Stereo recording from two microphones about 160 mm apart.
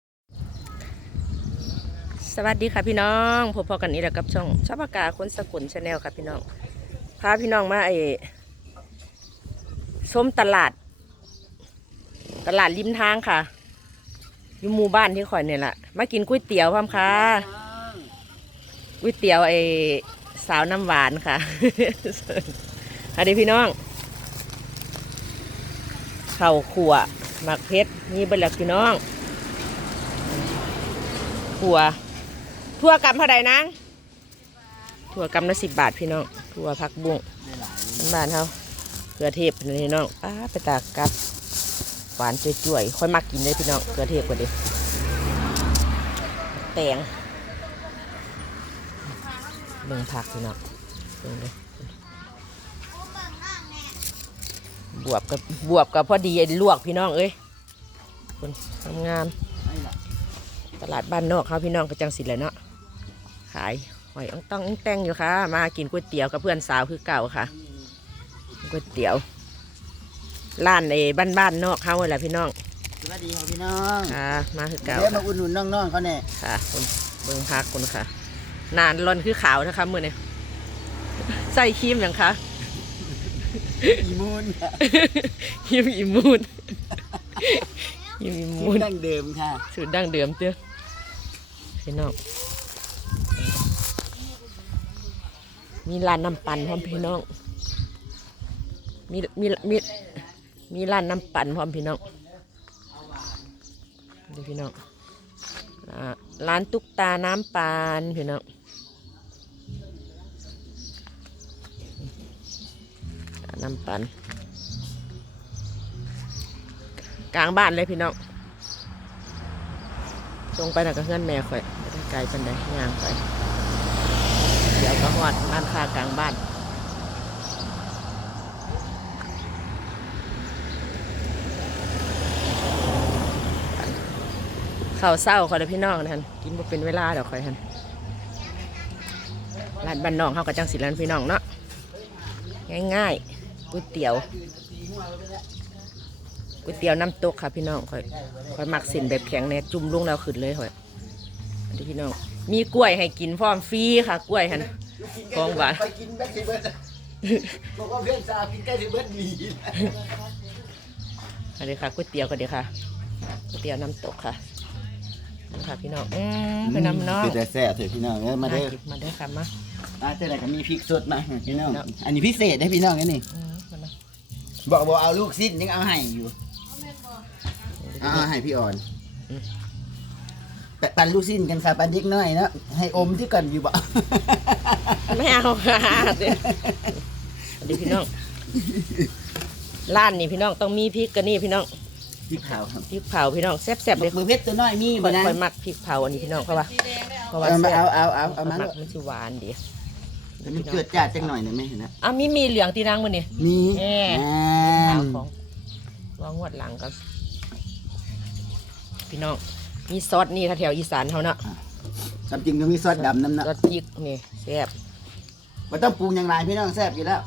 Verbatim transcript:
สวัสดีค่ะพี่น้องพบพอกันนี้แหละกับช่องชอบปากกาคนสกุลชาแนลค่ะพี่น้องพาพี่น้องมาไอ้ส้มตลาดตลาดริมทางค่ะอยู่หมู่บ้านที่ข่อยเนี่ยแหละมากินก๋วยเตี๋ยวพร้อมค่ะก๋วยเตี๋ยวไอ้สาวน้ำหวานค่ะสวัสดีพี่น้องข้าวขั่วหมักเพชรนี่เป็นหลักพี่น้องถั่วถั่วกำเท่าไหร่นะถั่วกำละสิบบาทพี่น้องถั่วผักบุ้งบ้านเขาเกลือเทศพี่น้องป้าไปตากกับหวานจ่วยๆค่อยมักกินได้พี่น้องเกลือเทศกว่าดิแตงเบิ่งผักพี่น้องเบิ่งเลยบวบกับบวบกับพอดีลวกพี่น้องเอ้ยคนทำงานตลาดบ้านนอกเขาพี่น้องก็จังสิเลยเนาะขายหอยอ่องต้องแต่งอยู่ค่ะมากินก๋วยเตี๋ยวกับเพื่อนสาวคือเก่าค่ะก๋วยเตี๋ยวร้านในบ้านบ้านนอกเขาเลยพี่น้องสวัสดีค่ะพี่น้องค่ะมาคือเก่าเดี๋ยวมาอุ่นหนุนน้องๆเขาเนี่ยค่ะคนเบิ้งพักคนค่ะนานร้อนคือขาวนะคะมือเนี่ยใส่ครีมอย่างคะอิมูนค่ะครีมอิมูนครีมอิมูนดั้งเดิมค่ะสูตรดั้งเดิมเตี้ยพี่น้องมีร้านน้ำปั่นพร้อมพี่น้องมีมีมีมีร้านน้ำปั่นพร้อมพี่น้องดูพี่น้องร้านตุ๊กตาน้ำปั่นพี่น้องน้ำปั่นกลางบ้านเลยพี่น้องตรงไปน่ะก็เพื่อนแม่ข่อยไม่ได้ไกลปันใดย่างไปเดี๋ยวก็หอดร้านค้ากลางบ้านข้าวเศร้าข่อยพี่น้องท่านกินบ่เป็นเวลาเดี๋ยวข่อยท่านร้านบ้านน้องเขาก็จังสิร้านพี่น้องเนาะง่ายๆก๋วยเตี๋ยวก๋วยเตี๋ยวน้ำตกค่ะพี่น้องข่อยข่อยมักเส้นแบบแข็งเนี่ยจุ่มลงแล้วขึ้นเลยข่อยดูพี่น้องมีกล้วยให้กินพร้อมฟรีค่ะกล้วยหันของหวานกินแบคทีเบิร์ดบอกว่าเพื่อนสาวกินใกล้ทีเบิร์ดดีอันนี้ค่ะก๋วยเตี๋ยวกันเดี๋ยวค่ะก๋วยเตี๋ยวน้ำตกค่ะนี่ค่ะพี่น้องอืมเป็นน้ำน้องเป็นแต่แซ่บเถอะพี่น้องมาได้มาได้ค่ะมาอ่าเจ้าไหนก็มีพริกสดมาพี่น้องอันนี้พิเศษได้พี่น้องนี่บอกบอกเอาลูกซิ้นยังเอาให้อยู่เอาให้พี่อ่อนปันลูกซิ้นกันค่ะปันเล็กน้อยนะให้อมที่กันอยู่บ่ไม่เอาค่ะเดี๋ยวพี่น้องร้านนี่พี่น้องต้องมีพริกกันนี่พี่น้องพริกเผาครับพริกเผาพี่น้องแซ่บๆเลยมือเพชรตัวน้อยมีบ่นะคอยมักพริกเผาอันนี้พี่น้องเพราะว่าเพราะว่าเอาเอาเอาเอามักมันสิหวานดีมันเกิดจัดจังหน่อยนะแม่เห็นนะอ่ะมีมีเหลืองตีนางมันนี่มีแง่ของว่างวดหลังกันพี่น้องมีซอสนี่แถวอีสานเขาเนาะจำจริงก็มีซอสดำน้ำนะซอสพริกนี่แซ่บมันต้องปรุงอย่างไรพี่น้องแซ่บอยู่แล้ว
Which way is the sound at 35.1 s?
5° left (ahead or behind).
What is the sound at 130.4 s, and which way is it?
Vehicle, 90° right.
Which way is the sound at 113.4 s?
Centre (ahead or behind).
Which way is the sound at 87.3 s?
5° right (ahead or behind).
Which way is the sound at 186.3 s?
30° left (ahead or behind).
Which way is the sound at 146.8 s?
10° right (ahead or behind).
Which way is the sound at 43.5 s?
10° left (ahead or behind).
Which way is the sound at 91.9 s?
Centre (ahead or behind).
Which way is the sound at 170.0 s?
25° left (ahead or behind).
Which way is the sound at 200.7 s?
5° right (ahead or behind).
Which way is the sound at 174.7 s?
40° left (ahead or behind).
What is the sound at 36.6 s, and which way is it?
Speech, 20° left (ahead or behind).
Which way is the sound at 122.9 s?
20° right (ahead or behind).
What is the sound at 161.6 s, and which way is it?
Speech, centre (ahead or behind).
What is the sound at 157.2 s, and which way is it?
Speech, centre (ahead or behind).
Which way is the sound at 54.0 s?
90° right.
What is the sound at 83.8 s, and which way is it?
Speech, centre (ahead or behind).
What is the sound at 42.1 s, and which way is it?
Speech, 10° left (ahead or behind).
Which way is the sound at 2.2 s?
5° right (ahead or behind).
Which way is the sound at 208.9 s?
5° left (ahead or behind).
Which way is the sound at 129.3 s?
65° right (ahead or behind).